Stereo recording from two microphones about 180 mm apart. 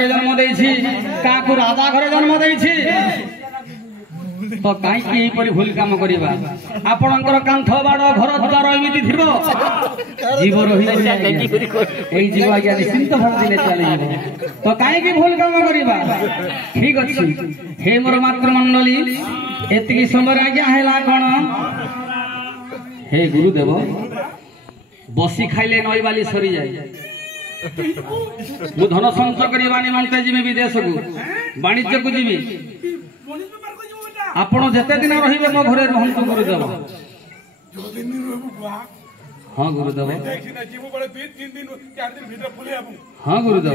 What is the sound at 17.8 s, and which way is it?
Speech, 60° right (ahead or behind).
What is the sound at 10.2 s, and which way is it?
Speech, 70° right (ahead or behind).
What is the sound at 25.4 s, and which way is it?
A man's voice, 60° right (ahead or behind).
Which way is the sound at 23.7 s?
60° right (ahead or behind).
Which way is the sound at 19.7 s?
55° right (ahead or behind).